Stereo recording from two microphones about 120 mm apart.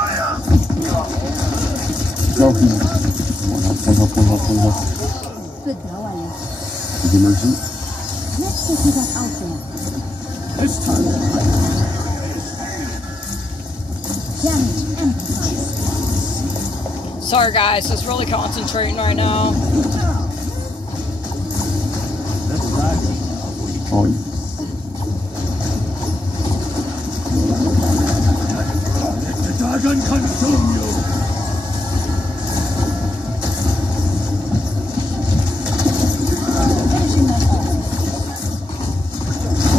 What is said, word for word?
Gelaufen. Pass auf, pass auf, pass auf. Bedauerlich. Die Menschen? Jetzt steht mir das aufwärts. Ist halt. Sorry guys, just really concentrating right now. Oh. It doesn't consume you.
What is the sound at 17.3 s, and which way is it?
Speech, 45° left (ahead or behind).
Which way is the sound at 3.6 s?
10° right (ahead or behind).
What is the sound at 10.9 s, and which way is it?
Speech, 10° right (ahead or behind).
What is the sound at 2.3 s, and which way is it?
Speech, 10° right (ahead or behind).